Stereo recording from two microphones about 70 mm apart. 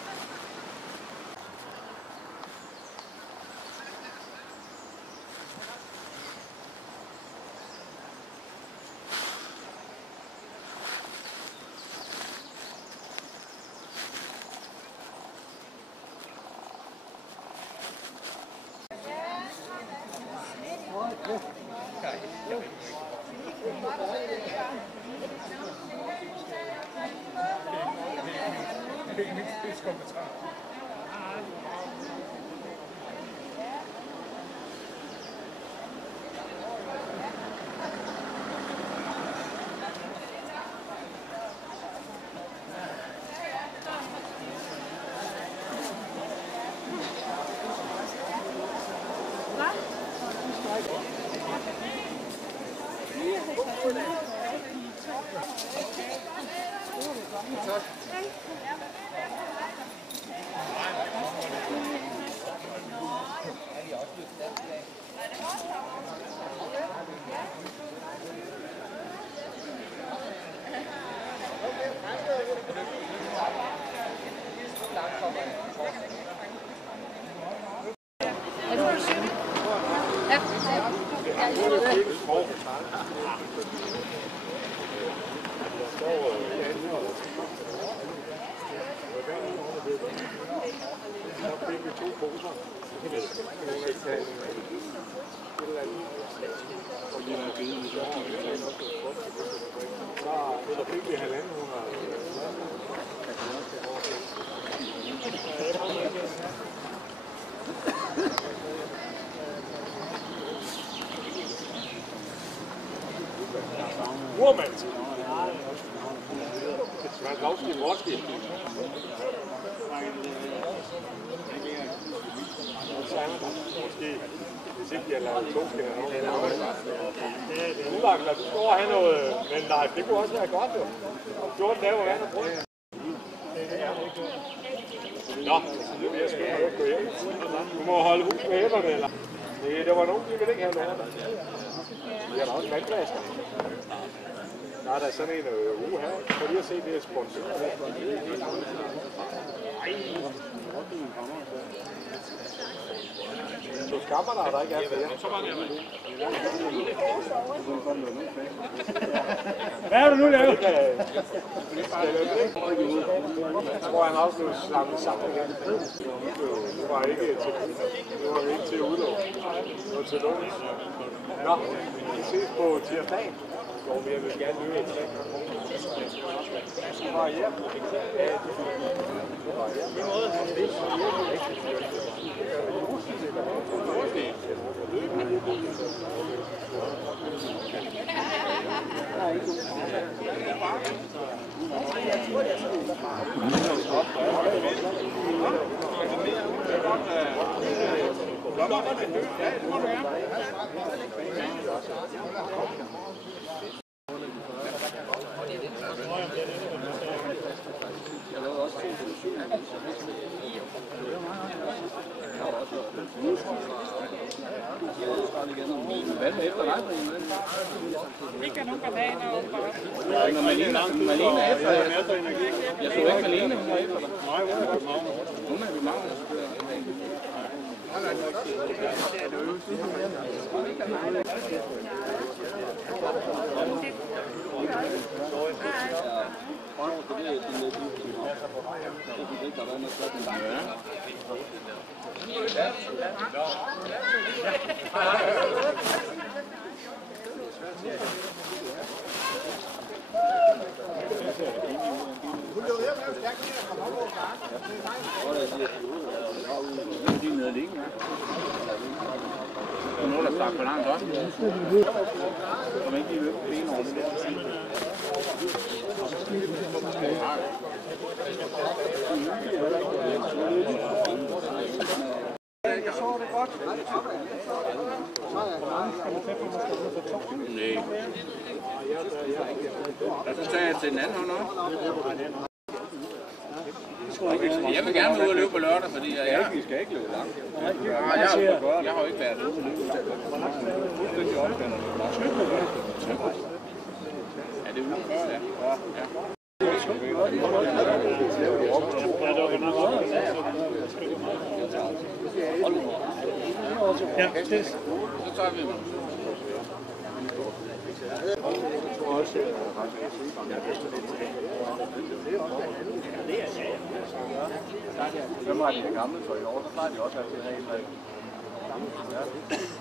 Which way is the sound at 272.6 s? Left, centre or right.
Centre.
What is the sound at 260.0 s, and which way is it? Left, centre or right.
Speech, right.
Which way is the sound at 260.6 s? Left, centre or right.
Centre.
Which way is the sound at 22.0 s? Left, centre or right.
Centre.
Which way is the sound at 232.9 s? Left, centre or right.
Right.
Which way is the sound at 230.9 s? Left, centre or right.
Centre.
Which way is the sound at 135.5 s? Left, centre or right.
Centre.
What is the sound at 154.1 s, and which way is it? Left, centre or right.
Speech, centre.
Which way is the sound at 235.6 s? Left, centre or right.
Centre.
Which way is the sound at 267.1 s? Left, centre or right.
Right.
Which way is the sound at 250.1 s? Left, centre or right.
Right.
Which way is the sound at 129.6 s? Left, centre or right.
Centre.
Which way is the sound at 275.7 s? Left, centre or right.
Centre.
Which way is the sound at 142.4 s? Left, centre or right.
Centre.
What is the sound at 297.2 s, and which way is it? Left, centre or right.
Speech, centre.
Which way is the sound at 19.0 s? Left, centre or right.
Centre.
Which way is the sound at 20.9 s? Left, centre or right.
Centre.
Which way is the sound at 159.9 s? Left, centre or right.
Centre.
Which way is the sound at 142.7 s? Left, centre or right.
Centre.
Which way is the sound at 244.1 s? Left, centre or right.
Right.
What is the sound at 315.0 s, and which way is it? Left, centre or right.
Speech, centre.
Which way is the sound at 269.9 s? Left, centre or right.
Right.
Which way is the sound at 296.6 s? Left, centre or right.
Centre.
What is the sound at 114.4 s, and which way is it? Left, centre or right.
Speech, centre.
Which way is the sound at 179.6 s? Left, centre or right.
Centre.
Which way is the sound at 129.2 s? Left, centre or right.
Centre.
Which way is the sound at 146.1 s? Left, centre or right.
Centre.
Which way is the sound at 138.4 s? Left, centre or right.
Centre.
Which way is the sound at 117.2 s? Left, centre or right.
Centre.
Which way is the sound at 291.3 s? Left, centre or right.
Centre.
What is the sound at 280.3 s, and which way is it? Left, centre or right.
Speech, centre.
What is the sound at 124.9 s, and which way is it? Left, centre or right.
Speech, centre.